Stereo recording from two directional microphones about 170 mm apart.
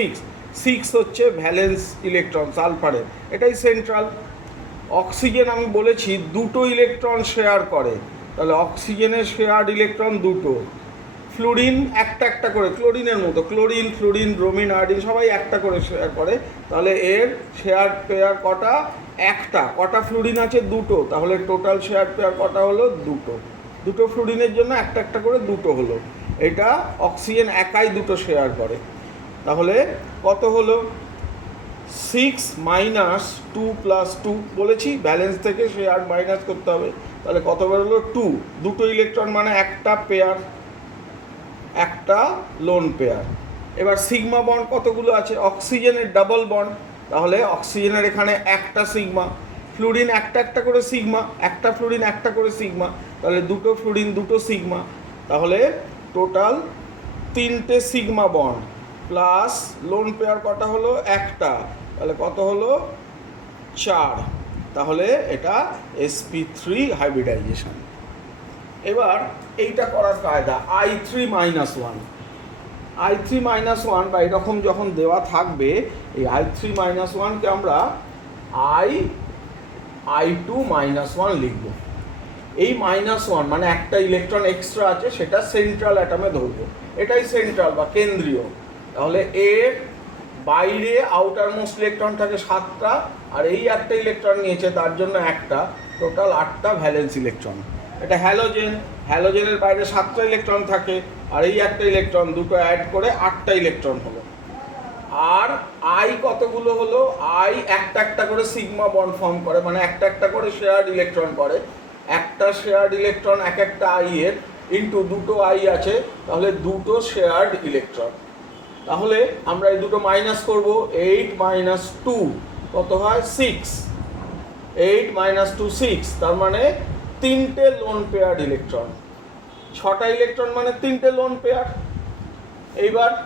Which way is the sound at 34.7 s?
45° right (ahead or behind).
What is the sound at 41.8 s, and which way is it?
Speech, 45° right (ahead or behind).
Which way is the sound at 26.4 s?
45° right (ahead or behind).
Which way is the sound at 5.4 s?
40° right (ahead or behind).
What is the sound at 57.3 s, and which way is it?
A woman's voice, 45° right (ahead or behind).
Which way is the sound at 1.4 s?
45° right (ahead or behind).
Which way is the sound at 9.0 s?
40° right (ahead or behind).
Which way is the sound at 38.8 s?
40° right (ahead or behind).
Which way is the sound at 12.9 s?
45° right (ahead or behind).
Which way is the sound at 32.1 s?
35° right (ahead or behind).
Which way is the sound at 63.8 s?
50° right (ahead or behind).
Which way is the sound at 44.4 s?
45° right (ahead or behind).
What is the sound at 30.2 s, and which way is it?
Speech, 30° right (ahead or behind).